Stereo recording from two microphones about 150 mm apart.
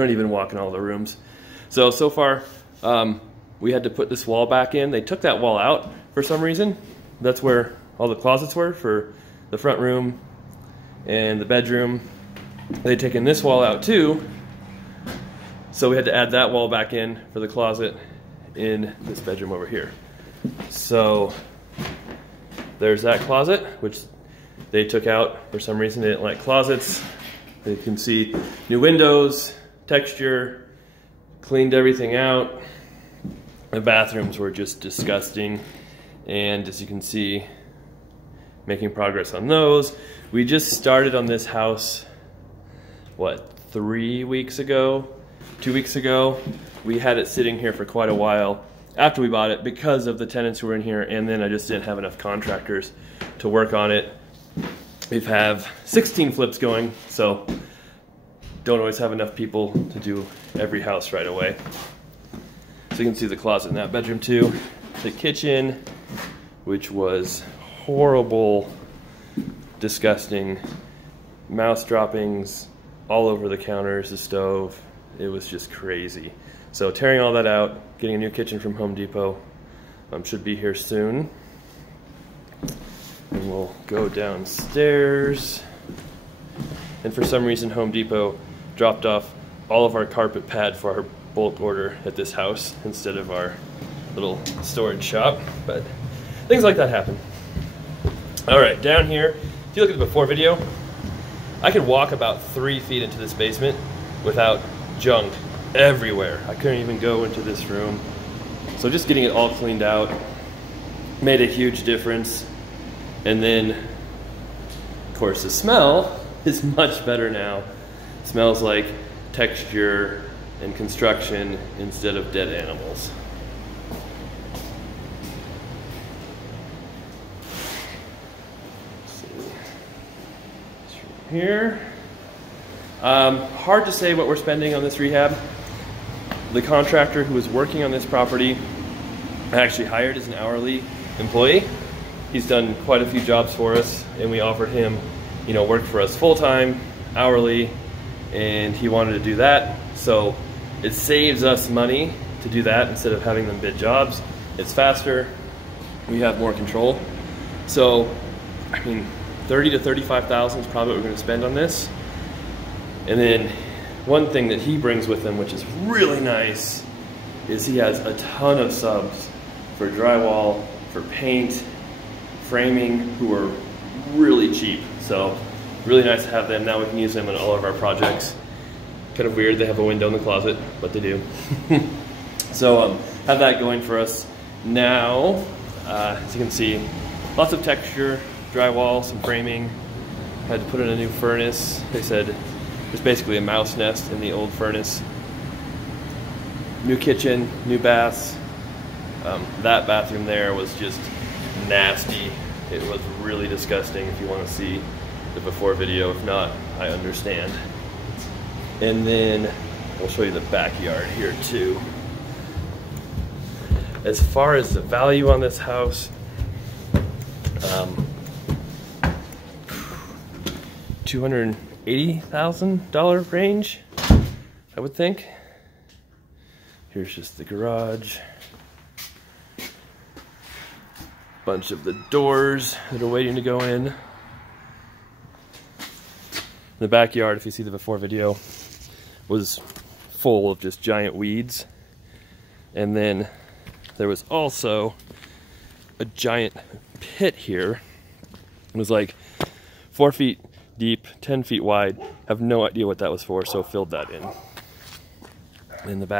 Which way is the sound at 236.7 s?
10° right (ahead or behind).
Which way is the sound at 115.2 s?
20° right (ahead or behind).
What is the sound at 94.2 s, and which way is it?
Speech, centre (ahead or behind).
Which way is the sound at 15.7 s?
10° right (ahead or behind).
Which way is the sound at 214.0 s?
10° right (ahead or behind).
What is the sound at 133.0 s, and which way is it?
A man's voice, 10° right (ahead or behind).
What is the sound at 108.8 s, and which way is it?
Speech, 20° right (ahead or behind).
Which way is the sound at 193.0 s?
5° right (ahead or behind).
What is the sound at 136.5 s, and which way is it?
A man's voice, 10° right (ahead or behind).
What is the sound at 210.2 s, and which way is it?
Speech, 15° right (ahead or behind).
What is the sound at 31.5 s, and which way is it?
Speech, 10° right (ahead or behind).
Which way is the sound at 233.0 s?
5° right (ahead or behind).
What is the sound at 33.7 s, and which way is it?
Speech, 5° right (ahead or behind).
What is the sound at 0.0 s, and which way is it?
Speech, 20° right (ahead or behind).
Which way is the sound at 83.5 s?
10° right (ahead or behind).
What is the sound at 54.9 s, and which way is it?
Speech, centre (ahead or behind).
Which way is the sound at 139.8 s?
10° right (ahead or behind).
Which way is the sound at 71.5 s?
15° right (ahead or behind).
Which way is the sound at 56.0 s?
15° right (ahead or behind).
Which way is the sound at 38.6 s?
10° right (ahead or behind).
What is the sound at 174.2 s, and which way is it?
A man's voice, 15° right (ahead or behind).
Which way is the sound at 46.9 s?
10° right (ahead or behind).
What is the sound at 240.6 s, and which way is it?
Speech, 15° right (ahead or behind).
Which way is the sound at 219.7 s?
Centre (ahead or behind).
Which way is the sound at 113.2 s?
5° right (ahead or behind).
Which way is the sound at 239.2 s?
25° right (ahead or behind).